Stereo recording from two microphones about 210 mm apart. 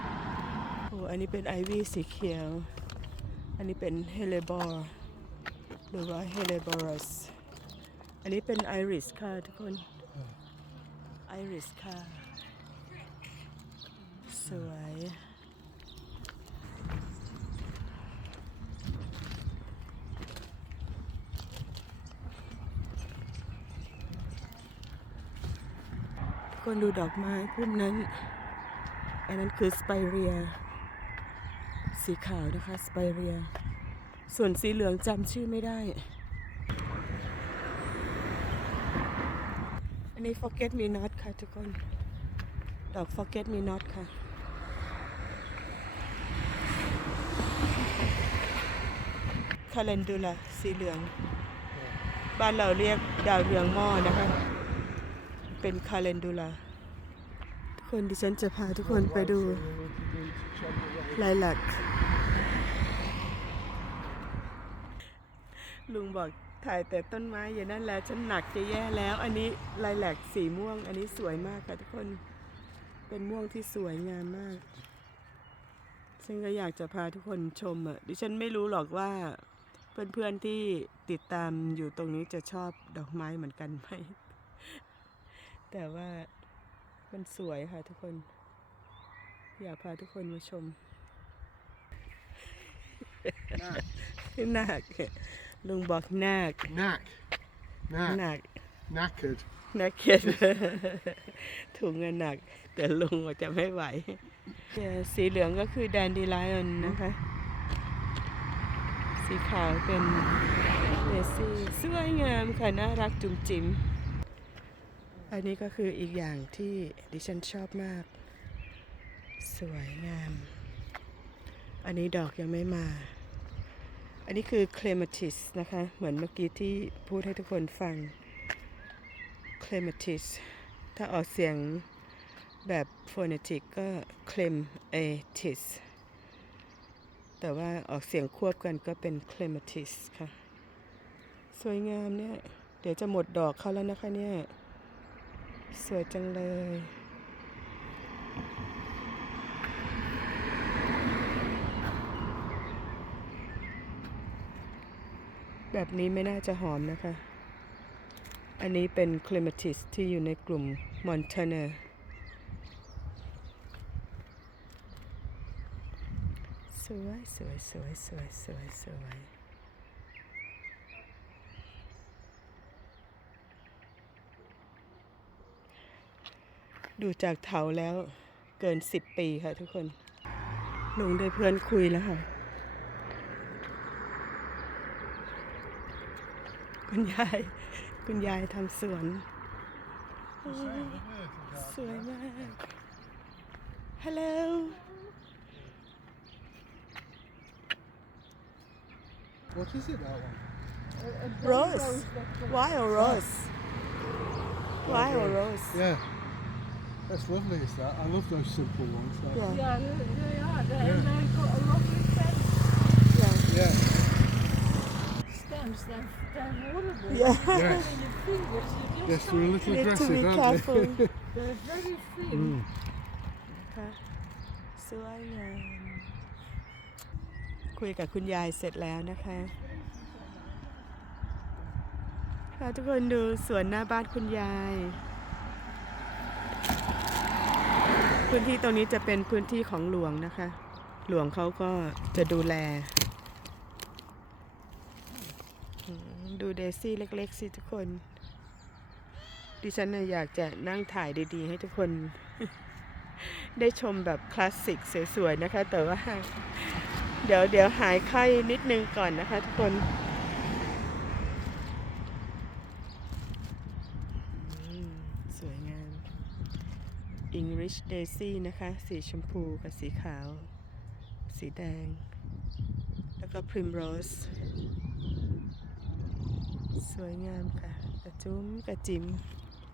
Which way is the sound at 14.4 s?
Centre (ahead or behind).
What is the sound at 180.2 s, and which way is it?
Vehicle, 40° left (ahead or behind).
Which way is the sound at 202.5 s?
15° right (ahead or behind).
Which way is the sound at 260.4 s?
50° left (ahead or behind).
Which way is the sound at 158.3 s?
5° left (ahead or behind).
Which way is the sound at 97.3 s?
5° right (ahead or behind).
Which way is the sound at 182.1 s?
50° left (ahead or behind).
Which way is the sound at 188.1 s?
5° left (ahead or behind).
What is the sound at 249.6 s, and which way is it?
Speech, 5° right (ahead or behind).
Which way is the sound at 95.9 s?
10° left (ahead or behind).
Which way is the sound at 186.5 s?
45° left (ahead or behind).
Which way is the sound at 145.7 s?
5° left (ahead or behind).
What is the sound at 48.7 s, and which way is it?
Vehicle, 50° left (ahead or behind).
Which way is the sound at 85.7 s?
Centre (ahead or behind).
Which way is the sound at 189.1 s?
50° left (ahead or behind).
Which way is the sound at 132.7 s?
Centre (ahead or behind).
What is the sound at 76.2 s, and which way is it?
Speech, 5° right (ahead or behind).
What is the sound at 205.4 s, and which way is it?
Speech, 50° left (ahead or behind).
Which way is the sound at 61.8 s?
45° left (ahead or behind).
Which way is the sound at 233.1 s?
Centre (ahead or behind).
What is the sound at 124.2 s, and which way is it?
Speech, 5° left (ahead or behind).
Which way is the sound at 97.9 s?
10° left (ahead or behind).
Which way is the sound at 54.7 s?
55° right (ahead or behind).